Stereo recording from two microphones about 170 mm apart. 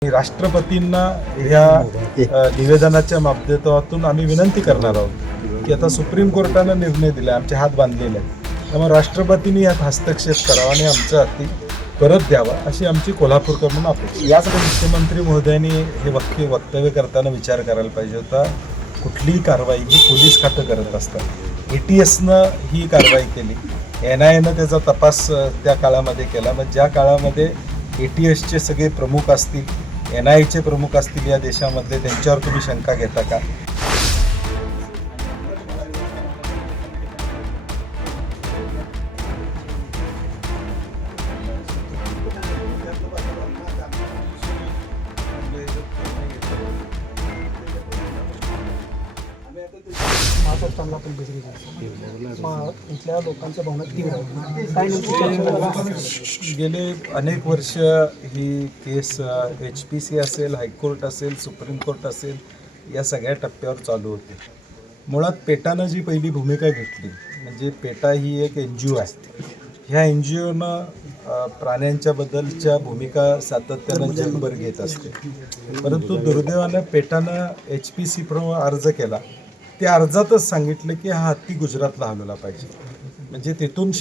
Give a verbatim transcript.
राष्ट्रपतींना ह्या निवेदनाच्या माध्यमातून आम्ही विनंती करणार आहोत की आता सुप्रीम कोर्टानं निर्णय दिला, आमचे हात बांधलेले आहेत, त्यामुळे राष्ट्रपतींनी यात हस्तक्षेप करावा आणि आमच्या हाती परत द्यावा अशी आमची कोल्हापूरकर म्हणून अपेक्षा. यासाठी मुख्यमंत्री महोदयांनी हे वक्तव्य वक्तव्य करताना विचार करायला पाहिजे होता. कुठलीही कारवाई ही पोलीस खातं करत असतात. ए टी एसनं ही कारवाई केली, एन आय एनं त्याचा तपास त्या काळामध्ये केला. मग ज्या काळामध्ये ए टी एसचे सगळे प्रमुख असतील, एन आय एचे प्रमुख असतील या देशामधले, त्यांच्यावर तुम्ही शंका घेता का? महाराष्ट्राला पण इथल्या लोकांच्या भावना काय नेमकी गेले अनेक वर्ष ही केस एच पी सी असेल, हायकोर्ट असेल, सुप्रीम कोर्ट असेल, या सगळ्या टप्प्यावर चालू होते. मुळात पेटानं जी पहिली भूमिका घेतली म्हणजे पेटा ही एक एन जी ओ आहे. ह्या एन जी ओनं प्राण्यांच्याबद्दलच्या भूमिका सातत्यानं जगभर घेत असते, परंतु दुर्दैवानं पेटानं एच पी सी प्रमाणे अर्ज केला. त्या अर्जातच सांगितलं की हा हत्ती गुजरातला हलवला पाहिजे, म्हणजे तिथून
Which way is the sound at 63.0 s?
5° left (ahead or behind).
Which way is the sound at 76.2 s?
20° left (ahead or behind).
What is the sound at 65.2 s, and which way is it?
Speech, centre (ahead or behind).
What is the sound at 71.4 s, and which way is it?
Speech, 20° left (ahead or behind).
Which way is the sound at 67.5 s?
30° left (ahead or behind).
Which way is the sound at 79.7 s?
5° left (ahead or behind).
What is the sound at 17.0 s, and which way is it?
Speech, centre (ahead or behind).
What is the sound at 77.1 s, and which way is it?
A man's voice, 5° left (ahead or behind).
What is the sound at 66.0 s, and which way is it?
Speech, 20° left (ahead or behind).